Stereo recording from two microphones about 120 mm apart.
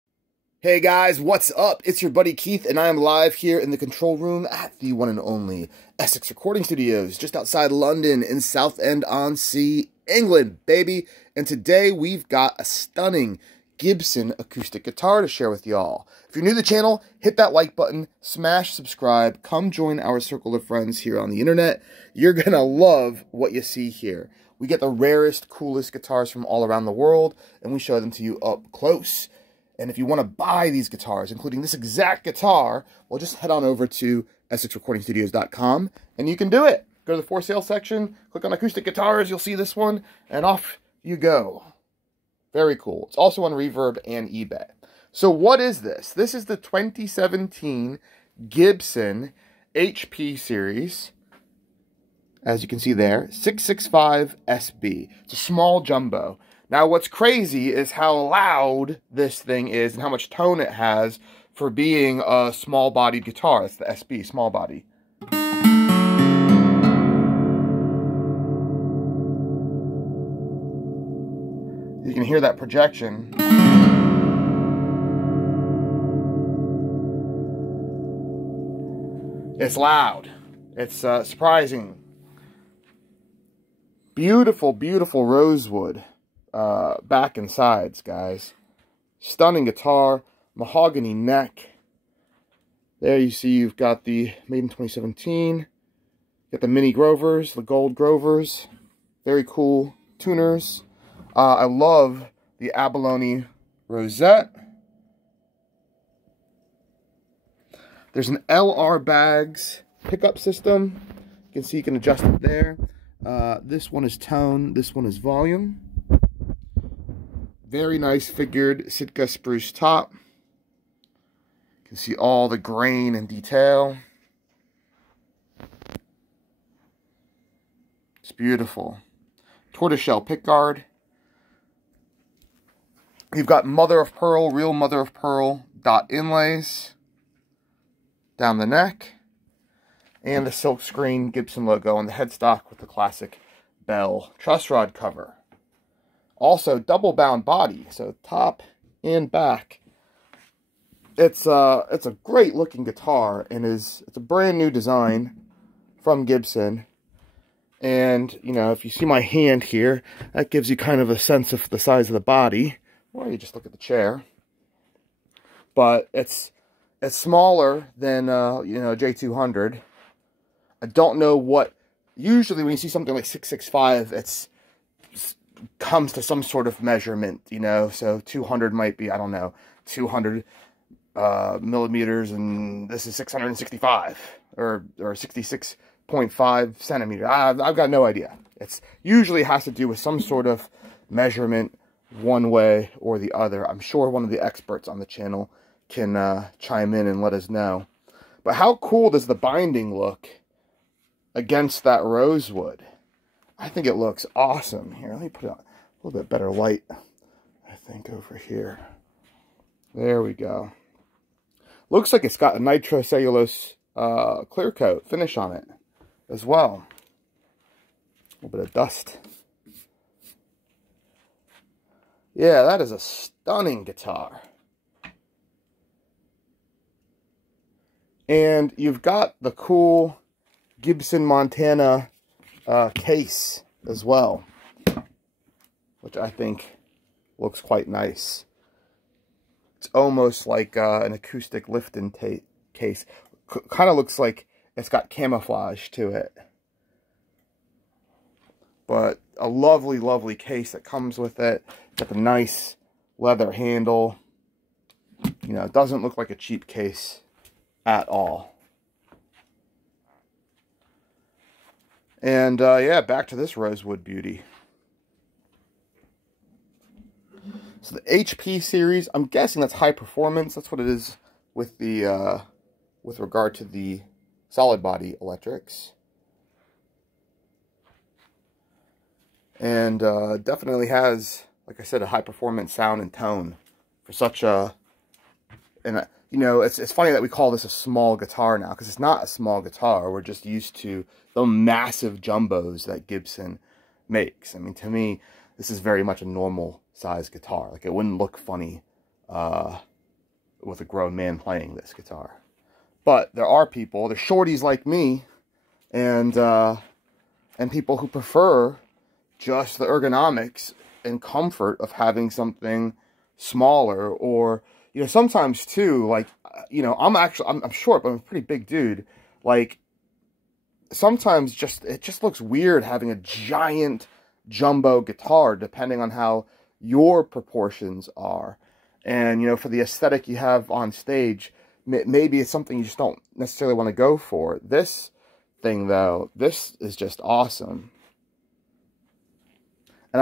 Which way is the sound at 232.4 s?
50° left (ahead or behind).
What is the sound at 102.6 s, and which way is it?
Speech, 10° left (ahead or behind).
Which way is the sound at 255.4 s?
10° left (ahead or behind).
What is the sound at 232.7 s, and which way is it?
Speech, 35° left (ahead or behind).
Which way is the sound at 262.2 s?
5° left (ahead or behind).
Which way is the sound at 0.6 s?
25° right (ahead or behind).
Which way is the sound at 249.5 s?
20° left (ahead or behind).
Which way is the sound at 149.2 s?
Centre (ahead or behind).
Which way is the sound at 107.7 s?
5° left (ahead or behind).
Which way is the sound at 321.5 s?
15° left (ahead or behind).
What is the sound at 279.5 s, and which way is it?
Speech, 15° left (ahead or behind).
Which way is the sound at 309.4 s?
15° left (ahead or behind).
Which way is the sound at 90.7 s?
15° left (ahead or behind).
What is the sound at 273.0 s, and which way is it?
Speech, 5° left (ahead or behind).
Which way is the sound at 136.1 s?
5° left (ahead or behind).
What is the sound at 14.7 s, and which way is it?
Speech, 5° right (ahead or behind).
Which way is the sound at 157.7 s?
5° left (ahead or behind).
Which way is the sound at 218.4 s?
20° left (ahead or behind).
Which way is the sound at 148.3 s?
70° left (ahead or behind).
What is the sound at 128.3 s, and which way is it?
Speech, 10° left (ahead or behind).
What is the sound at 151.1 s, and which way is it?
Speech, 15° left (ahead or behind).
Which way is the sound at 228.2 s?
15° left (ahead or behind).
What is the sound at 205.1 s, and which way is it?
Speech, 15° left (ahead or behind).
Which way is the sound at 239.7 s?
25° left (ahead or behind).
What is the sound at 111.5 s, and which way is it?
Speech, 60° left (ahead or behind).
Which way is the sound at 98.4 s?
40° left (ahead or behind).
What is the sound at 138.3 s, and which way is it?
Speech, 5° left (ahead or behind).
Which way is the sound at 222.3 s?
15° left (ahead or behind).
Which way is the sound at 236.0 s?
15° left (ahead or behind).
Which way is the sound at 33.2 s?
30° right (ahead or behind).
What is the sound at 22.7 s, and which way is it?
Speech, 5° right (ahead or behind).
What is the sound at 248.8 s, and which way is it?
Speech, 20° left (ahead or behind).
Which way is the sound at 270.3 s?
25° left (ahead or behind).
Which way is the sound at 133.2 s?
10° left (ahead or behind).